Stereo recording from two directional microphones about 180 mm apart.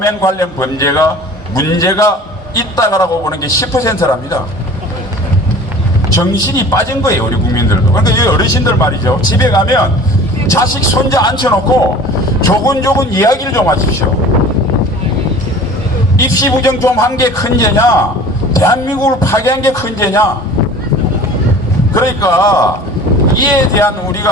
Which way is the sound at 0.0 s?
15° left (ahead or behind).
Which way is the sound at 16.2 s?
15° left (ahead or behind).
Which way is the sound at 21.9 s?
20° left (ahead or behind).